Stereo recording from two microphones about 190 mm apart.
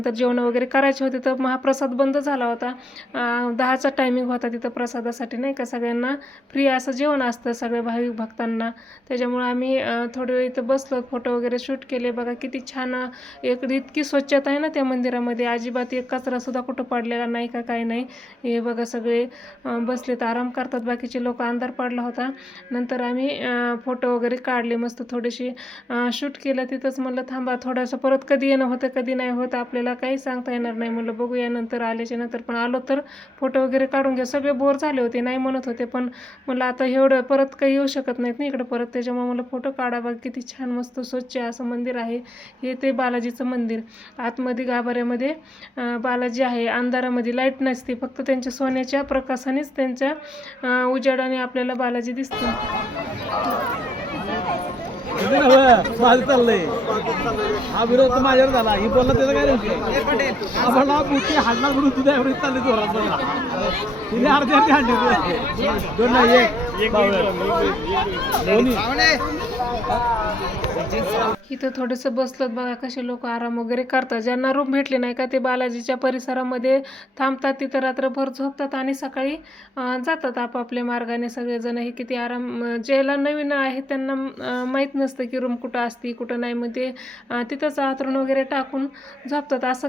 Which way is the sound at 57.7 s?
20° right (ahead or behind).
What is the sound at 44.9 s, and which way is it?
A woman's voice, centre (ahead or behind).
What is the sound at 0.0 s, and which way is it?
A woman's voice, centre (ahead or behind).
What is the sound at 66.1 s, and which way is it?
A man's voice, 10° right (ahead or behind).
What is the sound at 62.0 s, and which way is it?
A woman's voice, centre (ahead or behind).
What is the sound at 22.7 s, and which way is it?
Speech, 5° left (ahead or behind).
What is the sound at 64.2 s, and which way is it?
A man's voice, 5° right (ahead or behind).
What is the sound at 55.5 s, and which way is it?
A man's voice, 20° right (ahead or behind).